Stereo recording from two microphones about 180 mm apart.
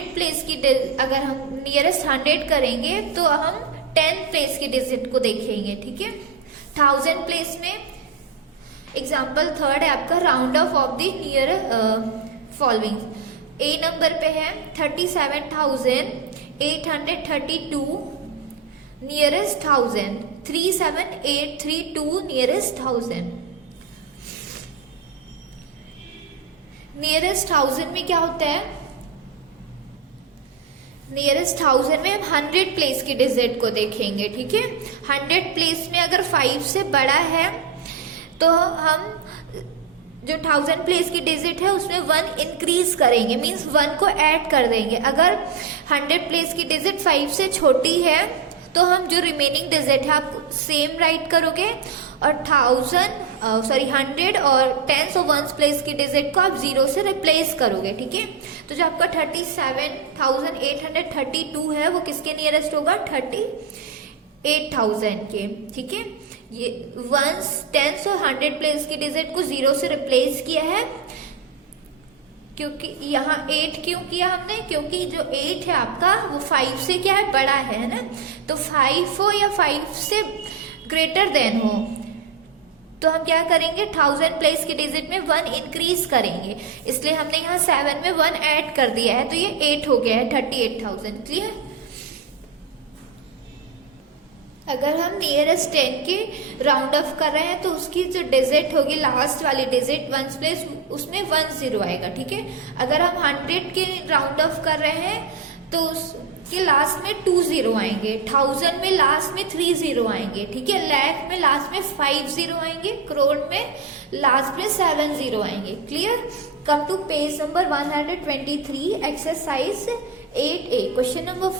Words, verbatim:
Place की अगर हम नियरेस्ट हंड्रेड करेंगे तो हम टेन प्लेस की डिजिट को देखेंगे, ठीक है। थाउजेंड प्लेस में एग्जाम्पल थर्ड है आपका round of of the near following. A number पे है thirty seven thousand eight hundred thirty two nearest thousand, three seven eight three to nearest thousand. Nearest thousand में क्या होता है, नियरेस्ट थाउजेंड में हम हंड्रेड प्लेस की डिजिट को देखेंगे, ठीक है। हंड्रेड प्लेस में अगर फाइव से बड़ा है तो हम जो थाउजेंड प्लेस की डिजिट है उसमें वन इंक्रीज करेंगे, मींस वन को ऐड कर देंगे। अगर हंड्रेड प्लेस की डिजिट फाइव से छोटी है तो हम जो रिमेनिंग डिजिट है आप सेम राइट करोगे और थाउजेंड सॉरी हंड्रेड और टेंस और वंस प्लेस की डिजिट को आप जीरो से रिप्लेस करोगे, ठीक है। तो जो आपका thirty seven thousand eight hundred thirty two है वो किसके नियरेस्ट होगा, थर्टी एट थाउजेंड के, ठीक है। ये वंस टेंस और हंड्रेड प्लेस की डिजिट को जीरो से रिप्लेस किया है, क्योंकि यहाँ एट क्यों किया हमने, क्योंकि जो एट है आपका वो फाइव से क्या है, बड़ा है, है ना। तो फाइव हो या फाइव से ग्रेटर देन हो तो हम क्या करेंगे, थाउजेंड प्लेस की डिजिट में वन इंक्रीज करेंगे, इसलिए हमने यहाँ सेवन में वन ऐड कर दिया है तो ये एट हो गया है, थर्टी एट थाउजेंड। क्लियर। अगर हम नियरेस्ट टेन के राउंड ऑफ कर रहे हैं तो उसकी जो डिजिट होगी लास्ट वाली डिजिट वंस प्लेस उसमें वन जीरो आएगा, ठीक है। अगर हम हंड्रेड के राउंड ऑफ कर रहे हैं तो उसके लास्ट में टू जीरो आएंगे, थाउजेंड में लास्ट में थ्री जीरो आएंगे, ठीक है। लाख में लास्ट में फाइव जीरो आएंगे, करोड़ में लास्ट में सेवन जीरो आएंगे। Clear. Come to page number one hundred twenty three exercise eight A question number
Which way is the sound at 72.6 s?
45° right (ahead or behind).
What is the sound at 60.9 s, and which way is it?
A woman's voice, 60° right (ahead or behind).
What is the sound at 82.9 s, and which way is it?
A woman's voice, 55° right (ahead or behind).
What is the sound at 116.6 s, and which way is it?
A woman's voice, 25° right (ahead or behind).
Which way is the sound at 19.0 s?
55° right (ahead or behind).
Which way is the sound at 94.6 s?
30° right (ahead or behind).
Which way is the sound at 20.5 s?
55° right (ahead or behind).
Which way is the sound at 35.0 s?
55° right (ahead or behind).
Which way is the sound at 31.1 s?
50° right (ahead or behind).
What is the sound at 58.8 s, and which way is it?
A woman's voice, 60° right (ahead or behind).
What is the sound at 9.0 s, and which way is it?
A woman's voice, 55° right (ahead or behind).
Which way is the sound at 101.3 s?
40° right (ahead or behind).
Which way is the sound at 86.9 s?
50° right (ahead or behind).